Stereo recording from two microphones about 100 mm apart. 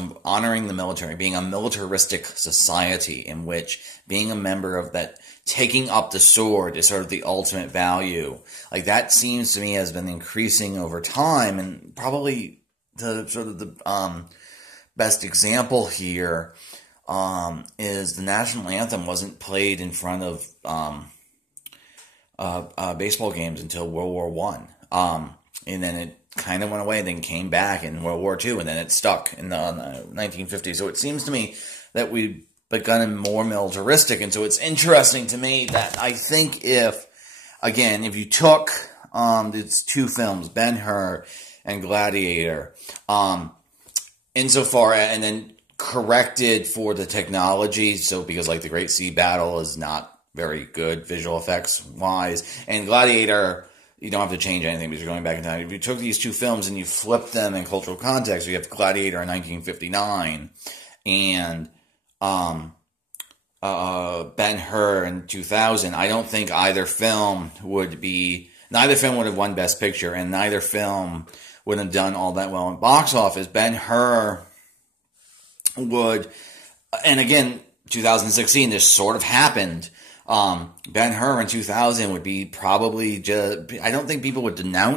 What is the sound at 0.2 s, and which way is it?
Speech, 35° left (ahead or behind).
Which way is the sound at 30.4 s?
20° left (ahead or behind).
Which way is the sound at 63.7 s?
30° left (ahead or behind).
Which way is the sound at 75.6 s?
30° left (ahead or behind).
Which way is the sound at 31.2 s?
35° left (ahead or behind).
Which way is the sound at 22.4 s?
30° left (ahead or behind).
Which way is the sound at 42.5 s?
35° left (ahead or behind).